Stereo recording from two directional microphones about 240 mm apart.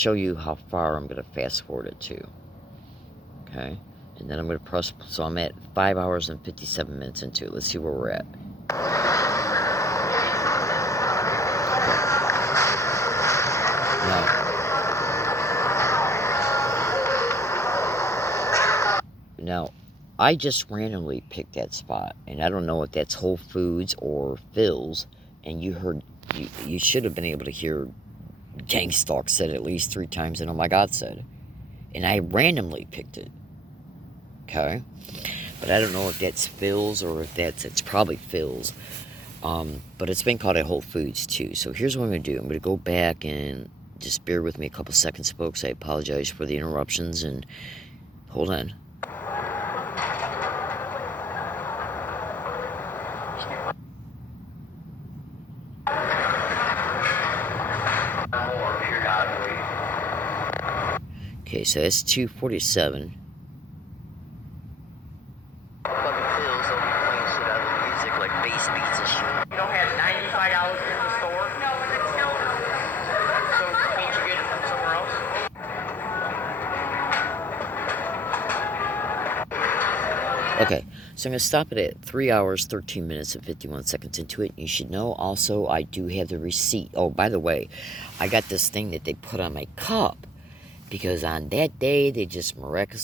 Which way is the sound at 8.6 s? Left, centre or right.
Centre.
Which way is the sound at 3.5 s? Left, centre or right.
Centre.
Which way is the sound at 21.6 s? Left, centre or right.
Centre.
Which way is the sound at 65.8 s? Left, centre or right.
Centre.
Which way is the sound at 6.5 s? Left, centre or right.
Right.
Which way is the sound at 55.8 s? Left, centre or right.
Centre.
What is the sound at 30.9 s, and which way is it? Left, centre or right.
Speech, centre.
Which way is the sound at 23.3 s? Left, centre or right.
Centre.